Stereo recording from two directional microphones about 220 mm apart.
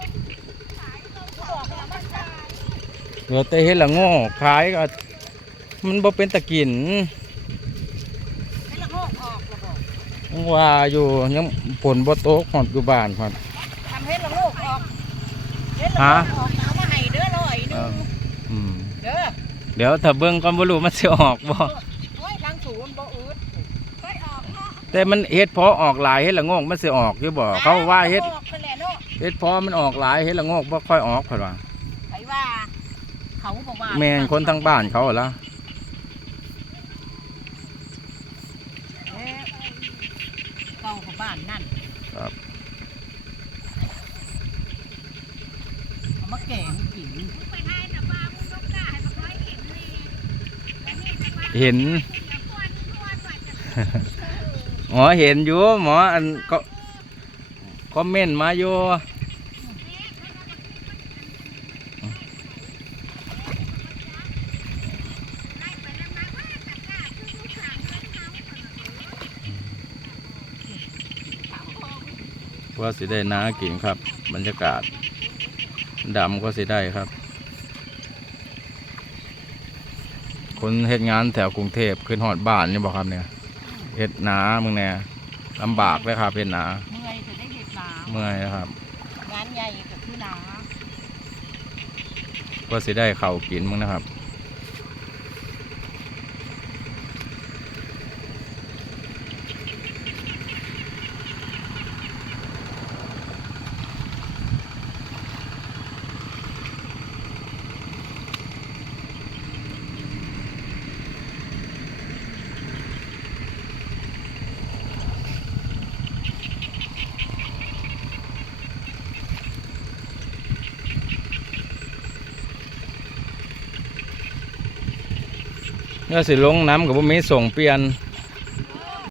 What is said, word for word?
เหลือแต่เห็ดละโง่ขายก็มันบ่เป็นตะกินเห็ดละโง่ออกแล้วบ่ว่าอยู่ยังฝนบ่ตกหอดอยู่บ้านพอดทำเห็ดละโง่ออกเห็ดละโง่ออกเอามาให้เด้อร้อยนึงอืมเด้อเดี๋ยวถ้าเบิ่งก่อนบ่รู้มันสิออกบ่โอ้ยทางศูนย์บ่อืดค่อยออกเนาะแต่มันเห็ดพอออกหลายเห็ดละโง่มันสิออกอยู่บ่เขาว่าเห็ดเห็ดพอมันออกหลายเห็ดละโง่บ่ค่อยออกเพิ่นว่าไผว่าเขาบอกว่าแม่นคนทางบ้านเขาล่ะเก่าของบ้านนั่นครับเอามาแกงกินเห็นหมอเห็นอยู่หมออันก็คอมเมนต์มาอยู่ว่าสิได้น้ากินครับบรรยากาศดำก็สิได้ครับคนเฮ็ดงานแถวกรุงเทพขึ้นหอดบ้านนี่บอกครับเนี่ยเฮ็ดนามึงเนี่ยลำบากเลยครับเฮ็ดนาเมื่อยจะได้เฮ็ดนาเมื่อยครับงานใหญ่กับคือนาก็สิได้ข้าวกินมึงนะครับเนี่ยสิลงน้ำกับพวกมีส่งเปลี่ยน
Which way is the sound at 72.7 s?
5° left (ahead or behind).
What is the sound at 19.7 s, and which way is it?
Speech, 5° left (ahead or behind).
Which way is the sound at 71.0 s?
50° left (ahead or behind).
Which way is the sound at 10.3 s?
20° left (ahead or behind).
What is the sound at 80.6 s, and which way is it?
Speech, 5° left (ahead or behind).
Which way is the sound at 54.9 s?
5° right (ahead or behind).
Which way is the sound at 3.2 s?
20° left (ahead or behind).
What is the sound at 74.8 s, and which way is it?
Frog, 50° left (ahead or behind).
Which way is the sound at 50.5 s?
50° left (ahead or behind).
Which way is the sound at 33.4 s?
Centre (ahead or behind).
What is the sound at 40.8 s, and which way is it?
Vehicle, 10° left (ahead or behind).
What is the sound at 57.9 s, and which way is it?
Speech, centre (ahead or behind).